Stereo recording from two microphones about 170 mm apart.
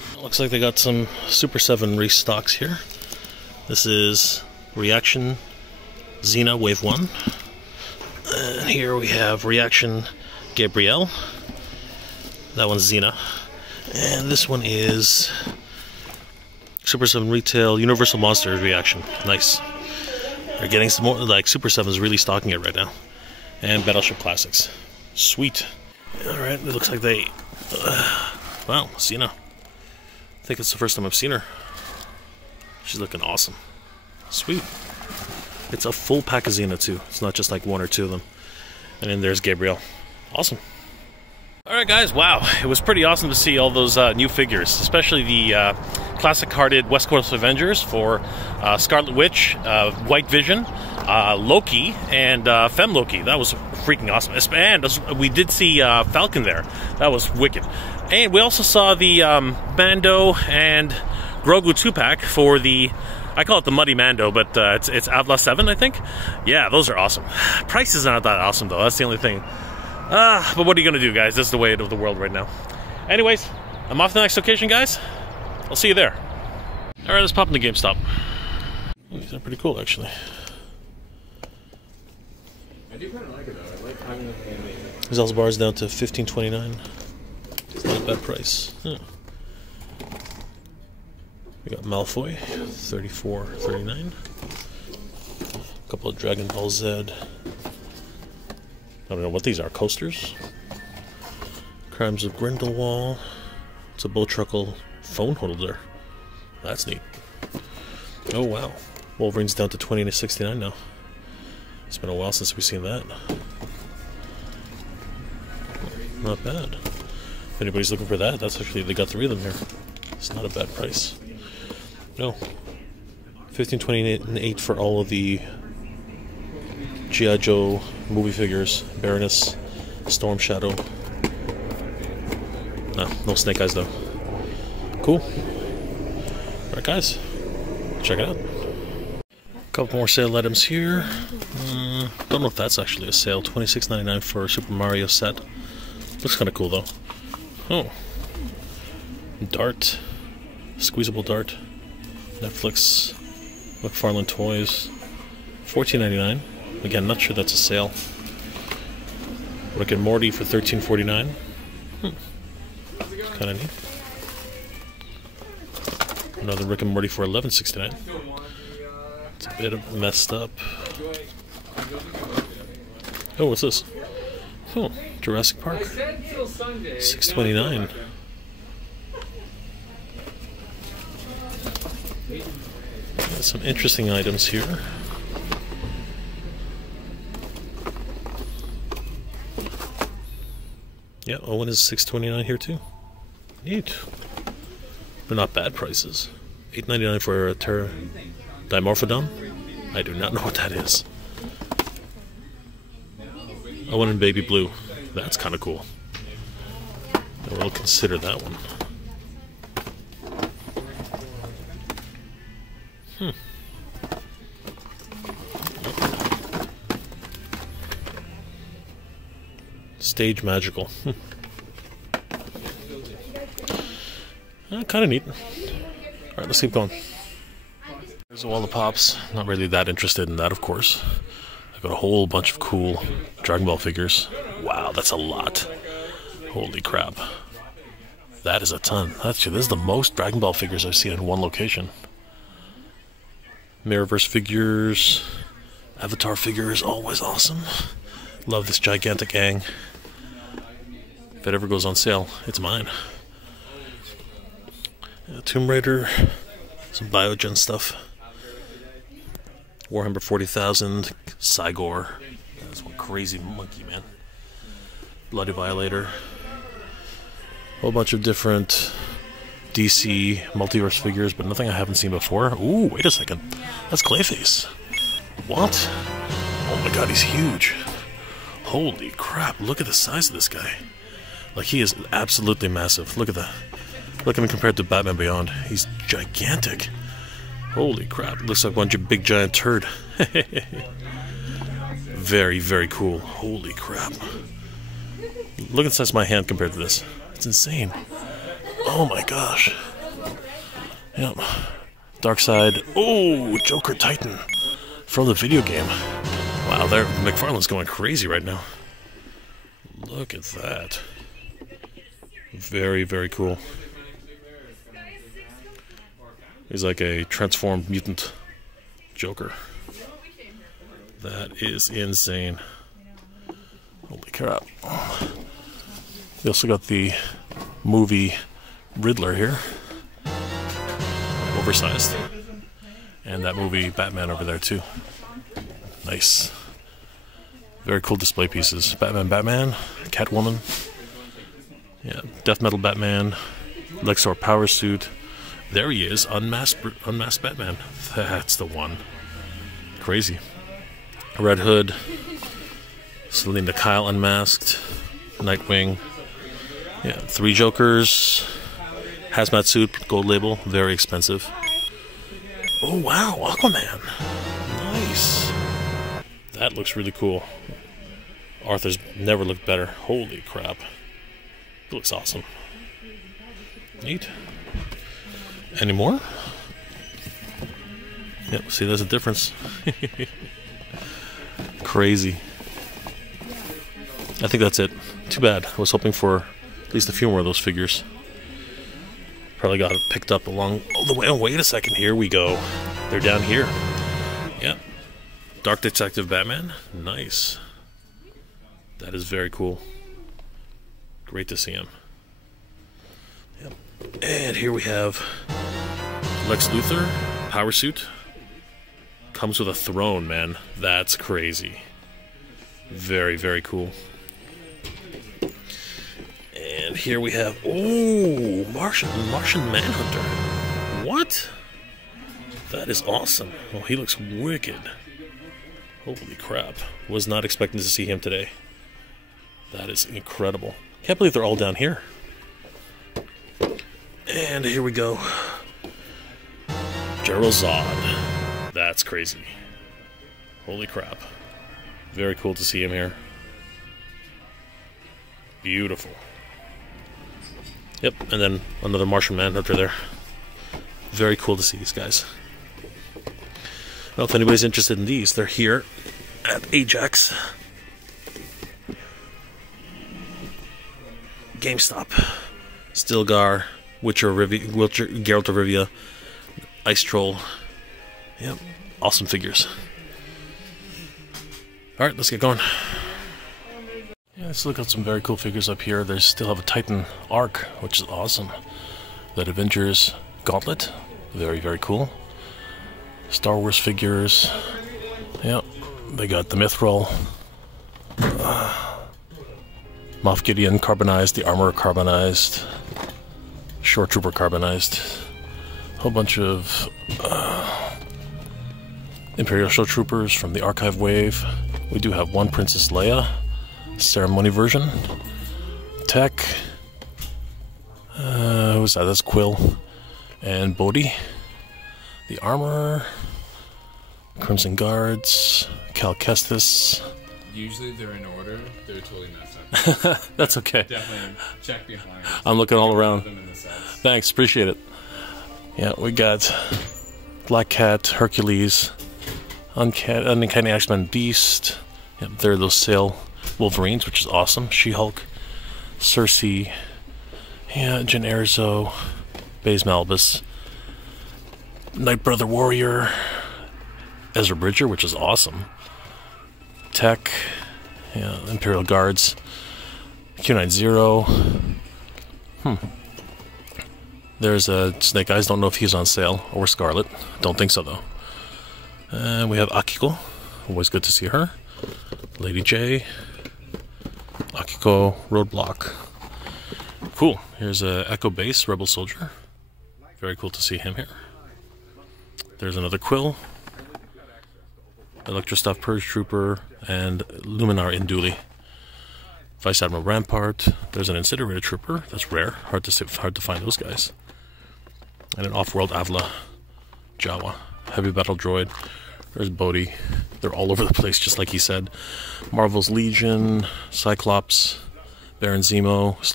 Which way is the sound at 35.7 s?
10° right (ahead or behind).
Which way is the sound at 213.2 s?
10° left (ahead or behind).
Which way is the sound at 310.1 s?
Centre (ahead or behind).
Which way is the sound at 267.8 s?
15° left (ahead or behind).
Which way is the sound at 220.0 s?
5° left (ahead or behind).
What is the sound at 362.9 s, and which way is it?
Music, 5° left (ahead or behind).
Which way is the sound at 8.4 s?
Centre (ahead or behind).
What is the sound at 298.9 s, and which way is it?
Speech, 10° left (ahead or behind).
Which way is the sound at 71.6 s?
10° right (ahead or behind).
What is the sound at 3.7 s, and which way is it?
Speech, 5° left (ahead or behind).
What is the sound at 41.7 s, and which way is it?
Speech, centre (ahead or behind).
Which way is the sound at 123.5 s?
5° left (ahead or behind).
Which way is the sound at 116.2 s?
5° left (ahead or behind).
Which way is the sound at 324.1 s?
10° left (ahead or behind).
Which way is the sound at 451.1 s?
5° right (ahead or behind).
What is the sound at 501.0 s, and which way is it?
Speech, 15° left (ahead or behind).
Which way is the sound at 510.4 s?
10° left (ahead or behind).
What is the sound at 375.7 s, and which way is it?
Speech, 10° left (ahead or behind).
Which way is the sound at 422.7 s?
5° left (ahead or behind).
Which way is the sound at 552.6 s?
5° left (ahead or behind).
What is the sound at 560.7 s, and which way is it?
Speech, 15° left (ahead or behind).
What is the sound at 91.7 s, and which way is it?
Speech, 5° left (ahead or behind).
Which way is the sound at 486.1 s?
15° left (ahead or behind).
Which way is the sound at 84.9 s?
Centre (ahead or behind).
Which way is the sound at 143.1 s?
5° left (ahead or behind).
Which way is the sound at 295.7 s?
5° left (ahead or behind).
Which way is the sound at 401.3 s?
5° left (ahead or behind).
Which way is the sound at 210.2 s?
25° right (ahead or behind).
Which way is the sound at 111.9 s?
5° left (ahead or behind).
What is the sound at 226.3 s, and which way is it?
Speech, 15° right (ahead or behind).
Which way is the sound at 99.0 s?
10° left (ahead or behind).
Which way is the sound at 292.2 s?
Centre (ahead or behind).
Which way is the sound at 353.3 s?
10° left (ahead or behind).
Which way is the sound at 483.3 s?
15° left (ahead or behind).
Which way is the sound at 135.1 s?
5° left (ahead or behind).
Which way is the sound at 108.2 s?
Centre (ahead or behind).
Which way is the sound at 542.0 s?
10° left (ahead or behind).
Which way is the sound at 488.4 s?
20° left (ahead or behind).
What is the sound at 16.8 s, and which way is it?
Speech, 5° right (ahead or behind).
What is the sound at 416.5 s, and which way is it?
Speech, 5° right (ahead or behind).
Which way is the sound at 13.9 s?
Centre (ahead or behind).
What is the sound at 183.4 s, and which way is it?
Speech, 5° right (ahead or behind).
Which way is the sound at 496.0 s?
15° left (ahead or behind).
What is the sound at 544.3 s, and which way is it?
Speech, 5° right (ahead or behind).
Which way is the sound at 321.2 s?
10° left (ahead or behind).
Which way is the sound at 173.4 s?
5° left (ahead or behind).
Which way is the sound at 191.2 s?
5° left (ahead or behind).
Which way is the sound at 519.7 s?
30° left (ahead or behind).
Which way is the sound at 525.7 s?
15° left (ahead or behind).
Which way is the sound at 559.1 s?
Centre (ahead or behind).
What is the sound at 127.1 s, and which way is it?
Speech, centre (ahead or behind).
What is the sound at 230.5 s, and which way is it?
Speech, 20° left (ahead or behind).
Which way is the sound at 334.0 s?
10° left (ahead or behind).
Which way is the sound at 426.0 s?
5° left (ahead or behind).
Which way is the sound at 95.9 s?
5° left (ahead or behind).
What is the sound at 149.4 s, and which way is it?
Speech, 5° left (ahead or behind).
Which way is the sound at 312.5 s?
5° left (ahead or behind).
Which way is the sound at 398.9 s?
5° left (ahead or behind).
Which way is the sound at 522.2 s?
25° left (ahead or behind).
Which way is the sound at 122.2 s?
5° left (ahead or behind).